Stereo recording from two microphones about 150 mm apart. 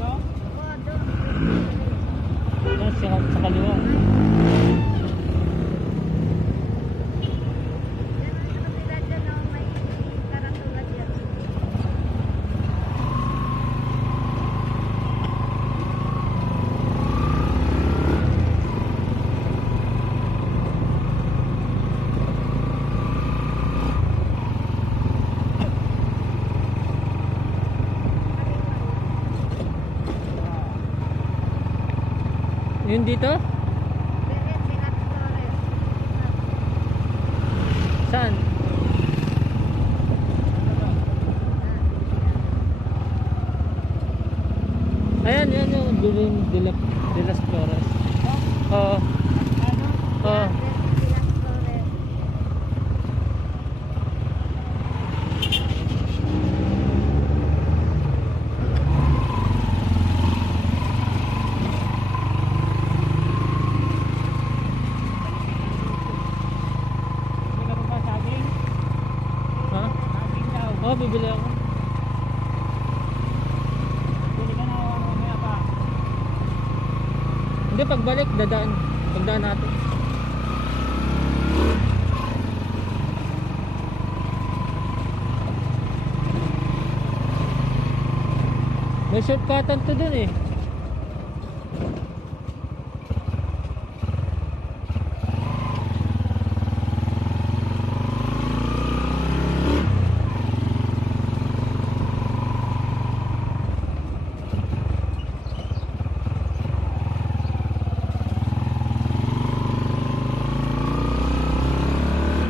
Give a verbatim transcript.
Sa, sa kaliwa. Yun dito? Saan? Ayan, yan yung Durin de las Flores. Oo. Oo. Oh, bibili ako. Bili ka na ako mamaya pa. Hindi, pagbalik, dadaan. Pagdaan natin. May shortcutan to dun eh.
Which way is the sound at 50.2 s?
5° right (ahead or behind).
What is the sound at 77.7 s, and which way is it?
Speech, 30° left (ahead or behind).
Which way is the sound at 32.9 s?
25° left (ahead or behind).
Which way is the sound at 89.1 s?
30° left (ahead or behind).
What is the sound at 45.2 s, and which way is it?
Speech, 15° left (ahead or behind).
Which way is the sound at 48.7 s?
Centre (ahead or behind).